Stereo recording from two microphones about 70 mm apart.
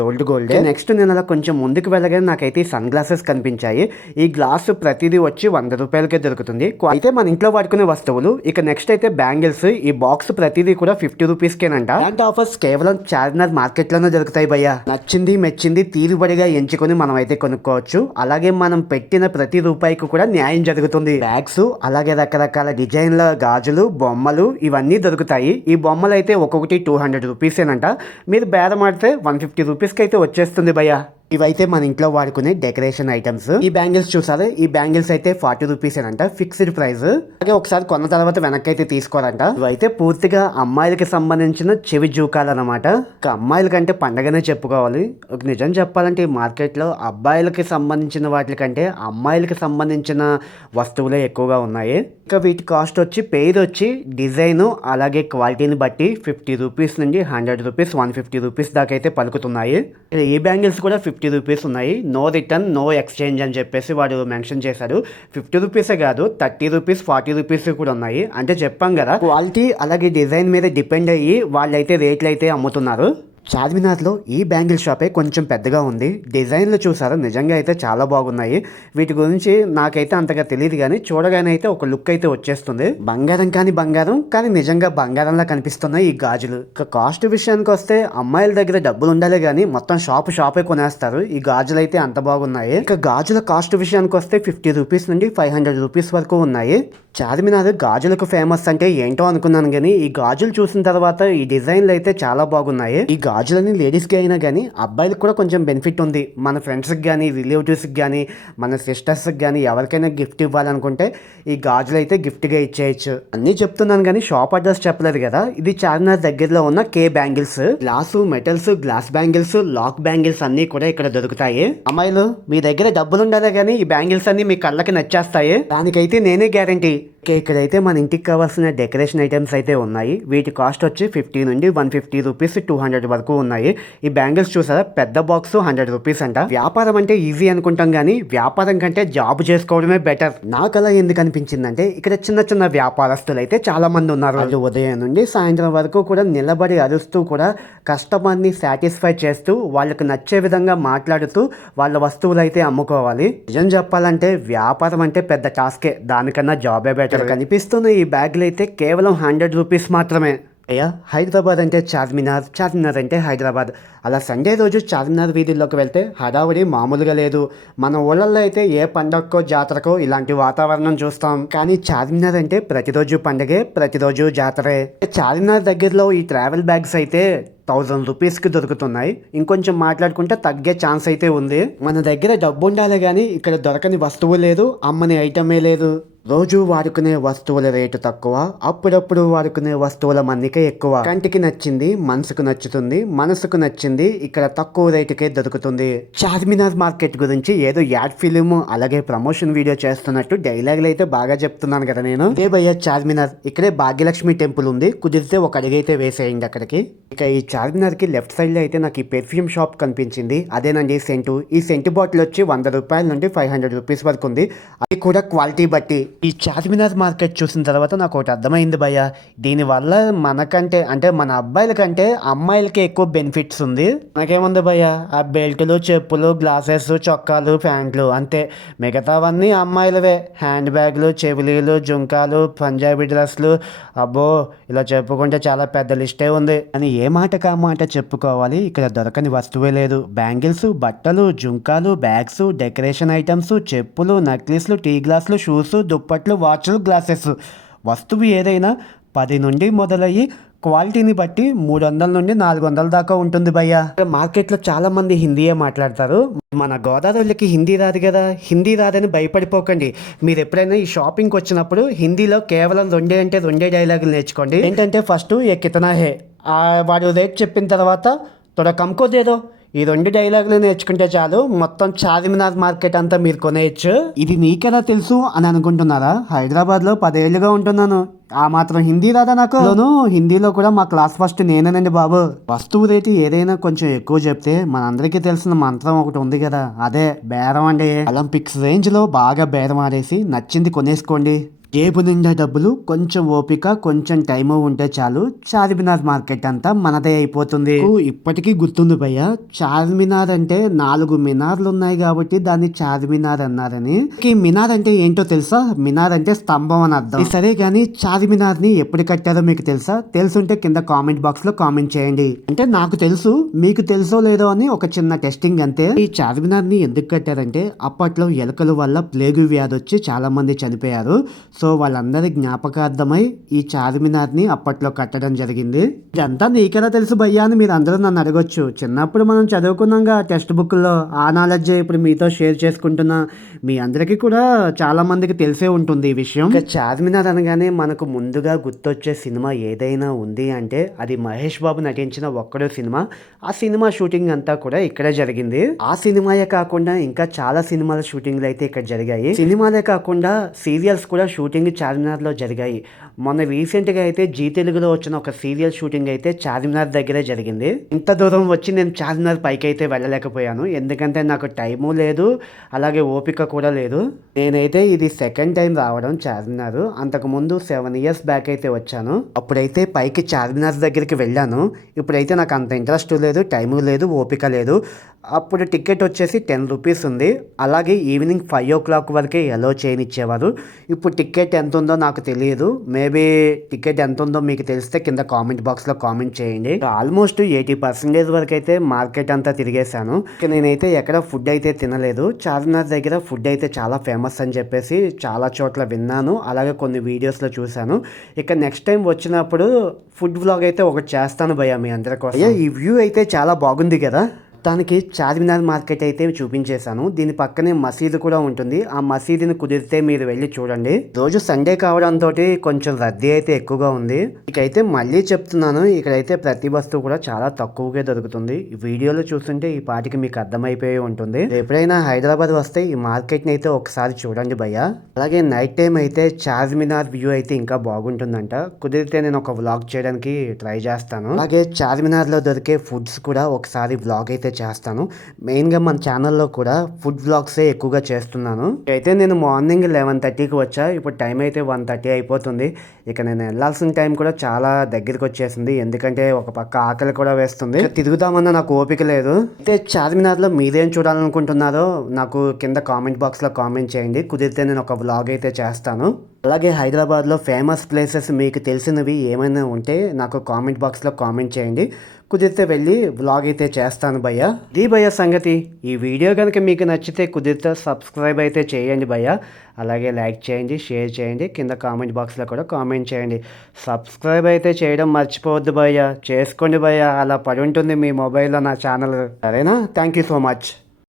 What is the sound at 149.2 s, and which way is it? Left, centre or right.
Speech, left.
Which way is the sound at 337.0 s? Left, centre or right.
Left.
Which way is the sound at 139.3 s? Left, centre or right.
Left.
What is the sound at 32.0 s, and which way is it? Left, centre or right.
Speech, left.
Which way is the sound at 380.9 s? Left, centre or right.
Left.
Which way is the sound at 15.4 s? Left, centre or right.
Left.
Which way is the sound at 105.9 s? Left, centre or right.
Left.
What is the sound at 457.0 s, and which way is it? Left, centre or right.
Speech, left.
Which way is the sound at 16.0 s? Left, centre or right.
Left.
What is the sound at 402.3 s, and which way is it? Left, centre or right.
Speech, left.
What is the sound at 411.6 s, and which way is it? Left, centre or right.
Speech, left.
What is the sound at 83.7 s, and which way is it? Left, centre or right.
Speech, left.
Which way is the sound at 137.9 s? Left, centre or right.
Left.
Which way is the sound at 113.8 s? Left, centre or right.
Left.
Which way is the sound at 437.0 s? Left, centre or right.
Left.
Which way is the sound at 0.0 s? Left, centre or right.
Left.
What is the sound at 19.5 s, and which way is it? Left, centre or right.
Speech, left.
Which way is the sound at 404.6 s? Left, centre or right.
Left.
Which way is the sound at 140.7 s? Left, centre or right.
Left.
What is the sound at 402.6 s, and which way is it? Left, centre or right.
Speech, left.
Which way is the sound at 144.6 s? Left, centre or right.
Left.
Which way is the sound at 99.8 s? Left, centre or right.
Left.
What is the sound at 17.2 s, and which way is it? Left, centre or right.
Speech, left.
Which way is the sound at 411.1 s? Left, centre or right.
Left.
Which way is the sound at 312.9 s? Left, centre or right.
Left.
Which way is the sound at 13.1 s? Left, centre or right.
Left.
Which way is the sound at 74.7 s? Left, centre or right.
Left.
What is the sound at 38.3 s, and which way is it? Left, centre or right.
Speech, left.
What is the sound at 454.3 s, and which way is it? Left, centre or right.
Speech, left.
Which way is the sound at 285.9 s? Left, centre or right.
Left.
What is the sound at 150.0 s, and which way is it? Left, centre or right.
Speech, left.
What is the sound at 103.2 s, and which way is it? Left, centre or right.
Speech, left.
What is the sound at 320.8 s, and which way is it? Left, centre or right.
Speech, left.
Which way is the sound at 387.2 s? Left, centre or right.
Left.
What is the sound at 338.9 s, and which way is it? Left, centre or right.
Speech, left.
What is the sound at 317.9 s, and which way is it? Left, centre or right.
Speech, left.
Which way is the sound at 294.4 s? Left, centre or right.
Left.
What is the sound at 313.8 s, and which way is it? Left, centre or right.
Speech, left.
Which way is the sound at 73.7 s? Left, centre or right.
Left.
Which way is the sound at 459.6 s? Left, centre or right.
Left.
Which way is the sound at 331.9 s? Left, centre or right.
Left.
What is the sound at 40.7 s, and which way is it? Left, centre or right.
Speech, left.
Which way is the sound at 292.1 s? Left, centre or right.
Left.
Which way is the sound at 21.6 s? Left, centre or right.
Left.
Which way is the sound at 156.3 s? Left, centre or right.
Left.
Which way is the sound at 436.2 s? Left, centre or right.
Left.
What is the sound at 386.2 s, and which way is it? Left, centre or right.
Speech, left.